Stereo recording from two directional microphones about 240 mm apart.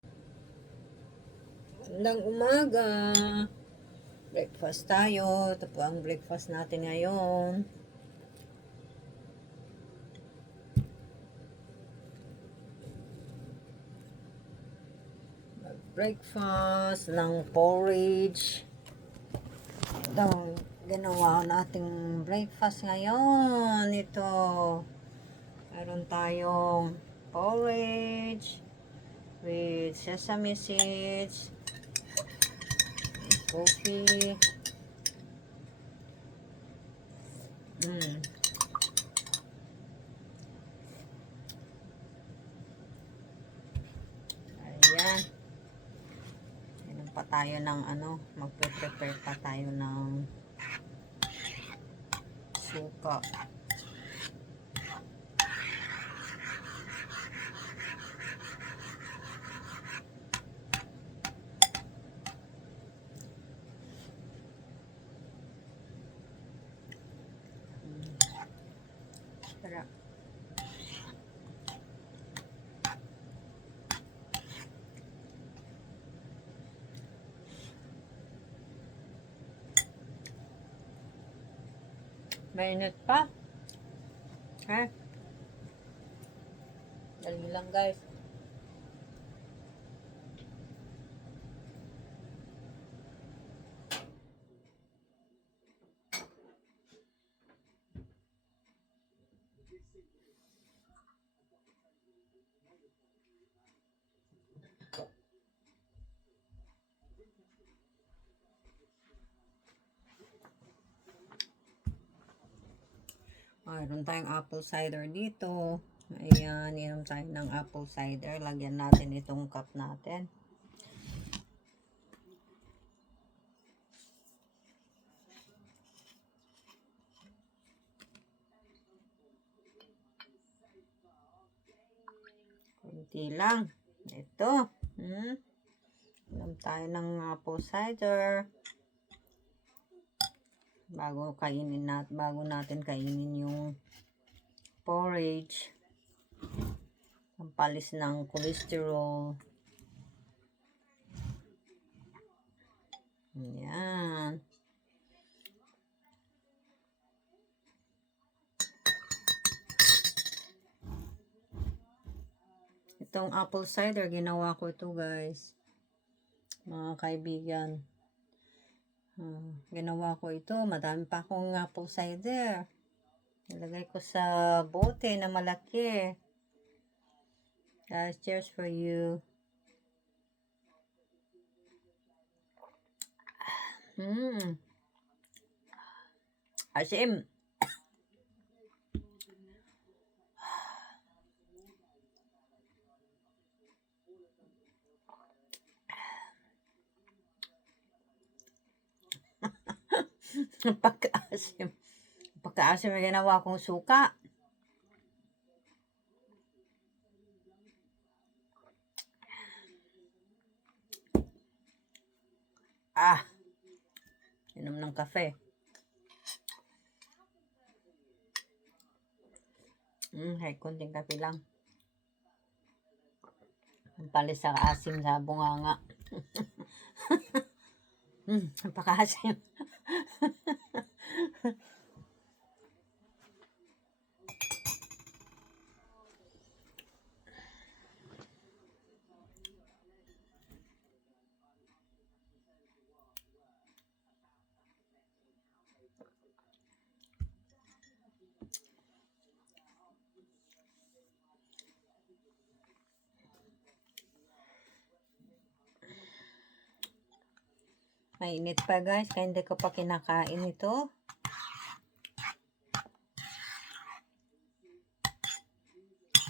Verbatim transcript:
Magandang umaga. Breakfast tayo. Ito po ang breakfast natin ngayon. Breakfast ng porridge. Ito ang ginawa nating breakfast ngayon. Ito. Meron tayong porridge with sesame seeds, coffee. Mm. Ayan. Ayan pa tayo ng ano, magpe-prepare pa tayo ng suka. Sarap. Mainit pa. Ha? Dali lang guys. Mayroon tayong apple cider dito. Ayan, inom tayo ng apple cider. Lagyan natin itong cup natin. Kunti lang. Ito. Hmm. Inom tayo ng apple cider. Bago kainin natin, bago natin kainin yung porridge. Pampalis ng cholesterol. Ayan. Itong apple cider, ginawa ko ito guys. Mga kaibigan. Hmm, ginawa ko ito. Madami pa akong apple cider. Nilagay ko sa bote na malaki. Guys, cheers for you. Hmm. Asim. Pagkaasim. Pagkaasim na ginawa kong suka. Ah. Inom ng kafe. Hmm, hay konting kape lang. Ang palis sa asim sa bunganga. Hmm, napakaasim. Mainit pa guys, kaya hindi ko pa kinakain ito.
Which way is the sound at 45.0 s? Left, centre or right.
Right.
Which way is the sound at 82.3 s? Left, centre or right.
Centre.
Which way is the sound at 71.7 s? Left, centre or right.
Centre.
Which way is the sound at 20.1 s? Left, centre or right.
Centre.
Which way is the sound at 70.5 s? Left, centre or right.
Centre.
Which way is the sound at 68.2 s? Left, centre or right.
Centre.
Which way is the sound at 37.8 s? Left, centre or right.
Centre.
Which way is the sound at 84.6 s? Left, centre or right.
Centre.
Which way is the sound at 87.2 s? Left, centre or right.
Centre.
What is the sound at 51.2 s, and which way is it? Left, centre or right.
Stir, centre.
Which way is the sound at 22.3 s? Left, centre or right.
Centre.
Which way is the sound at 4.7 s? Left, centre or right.
Centre.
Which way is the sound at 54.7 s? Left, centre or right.
Centre.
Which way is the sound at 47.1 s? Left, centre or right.
Centre.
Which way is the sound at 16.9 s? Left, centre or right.
Centre.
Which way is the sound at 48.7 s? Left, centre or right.
Centre.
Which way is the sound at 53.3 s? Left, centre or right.
Centre.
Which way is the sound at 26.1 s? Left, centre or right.
Centre.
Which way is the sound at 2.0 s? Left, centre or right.
Centre.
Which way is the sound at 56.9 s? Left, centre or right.
Centre.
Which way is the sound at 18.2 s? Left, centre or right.
Left.